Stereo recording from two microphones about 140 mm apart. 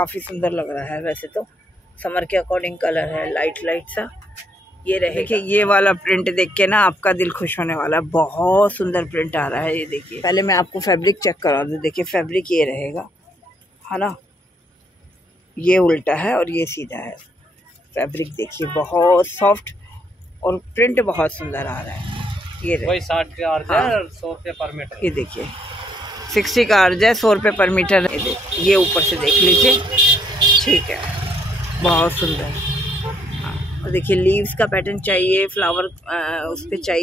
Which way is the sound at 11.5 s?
10° left (ahead or behind).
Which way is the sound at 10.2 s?
25° left (ahead or behind).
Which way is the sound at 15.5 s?
10° left (ahead or behind).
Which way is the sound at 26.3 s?
Centre (ahead or behind).